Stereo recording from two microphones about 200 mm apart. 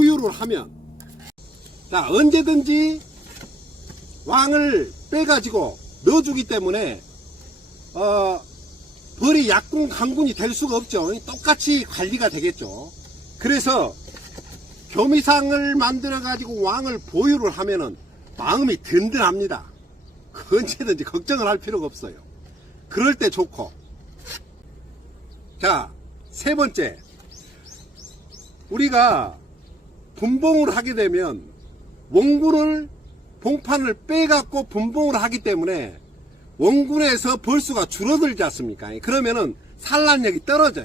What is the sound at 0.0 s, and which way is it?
Speech, 20° right (ahead or behind).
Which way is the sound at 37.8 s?
30° right (ahead or behind).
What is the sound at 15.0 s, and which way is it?
A man's voice, 15° right (ahead or behind).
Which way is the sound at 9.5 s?
25° right (ahead or behind).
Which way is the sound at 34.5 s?
30° right (ahead or behind).